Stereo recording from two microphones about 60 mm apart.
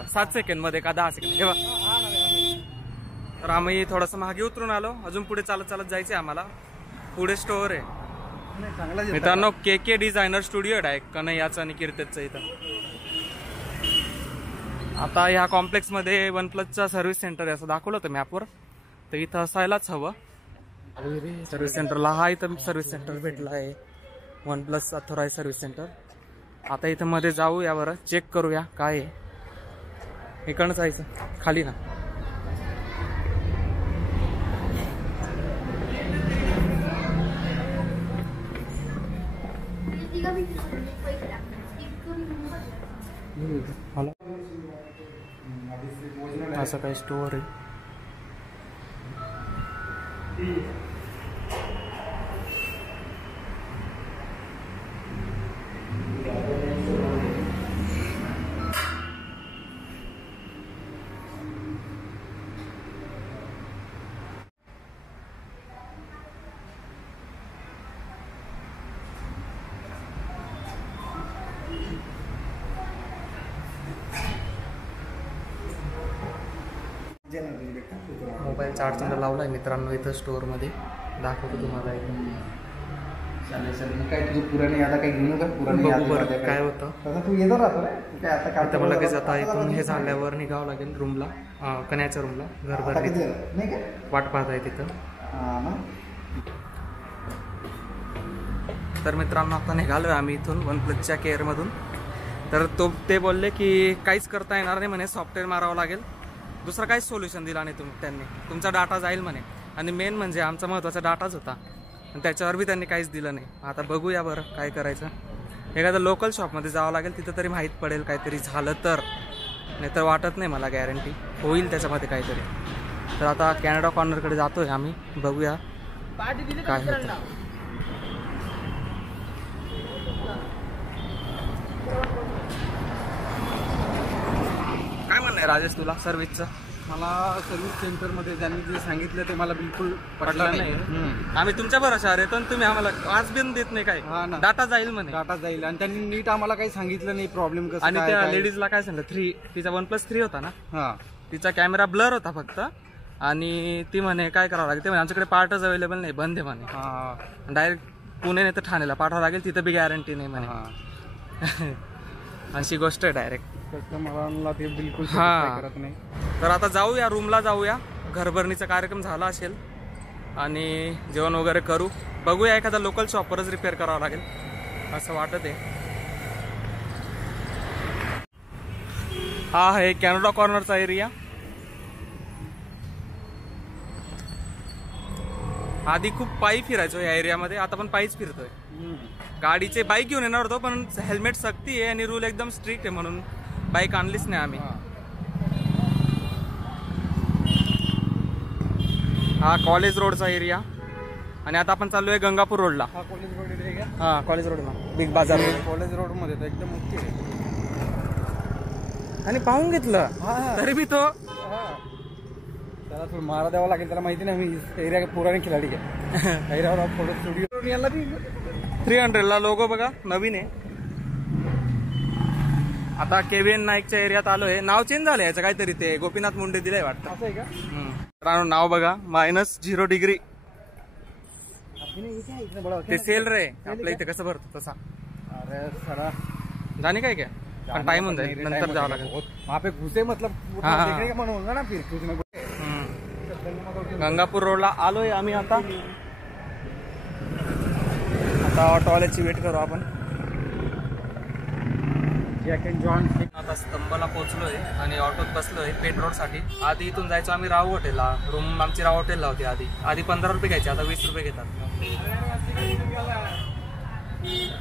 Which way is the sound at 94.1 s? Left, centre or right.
Centre.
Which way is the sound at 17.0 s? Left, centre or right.
Right.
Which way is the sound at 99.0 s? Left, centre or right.
Centre.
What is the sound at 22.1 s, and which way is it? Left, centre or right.
Speech, right.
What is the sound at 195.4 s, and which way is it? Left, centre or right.
Vehicle, centre.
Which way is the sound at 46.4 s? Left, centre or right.
Centre.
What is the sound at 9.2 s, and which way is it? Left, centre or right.
Speech, centre.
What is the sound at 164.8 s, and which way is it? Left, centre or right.
Speech, centre.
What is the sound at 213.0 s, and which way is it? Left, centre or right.
Speech, right.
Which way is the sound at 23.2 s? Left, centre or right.
Right.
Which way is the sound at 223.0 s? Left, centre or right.
Right.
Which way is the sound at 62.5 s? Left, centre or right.
Centre.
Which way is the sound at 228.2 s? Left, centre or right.
Right.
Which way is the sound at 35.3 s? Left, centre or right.
Centre.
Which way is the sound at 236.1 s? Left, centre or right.
Centre.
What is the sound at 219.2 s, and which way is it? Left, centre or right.
Speech, right.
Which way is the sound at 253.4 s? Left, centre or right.
Centre.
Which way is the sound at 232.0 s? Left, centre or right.
Right.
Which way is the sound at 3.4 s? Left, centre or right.
Right.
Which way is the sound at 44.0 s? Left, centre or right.
Right.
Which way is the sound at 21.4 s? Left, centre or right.
Right.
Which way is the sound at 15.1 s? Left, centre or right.
Right.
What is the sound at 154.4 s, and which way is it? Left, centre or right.
Speech, centre.